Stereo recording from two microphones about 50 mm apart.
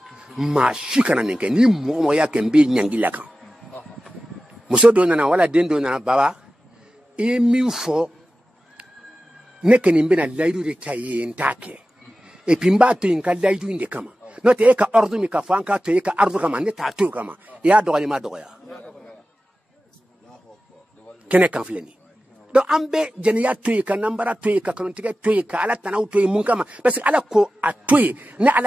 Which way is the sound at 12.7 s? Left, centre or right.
Centre.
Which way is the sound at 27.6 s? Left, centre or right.
Right.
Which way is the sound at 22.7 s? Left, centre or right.
Centre.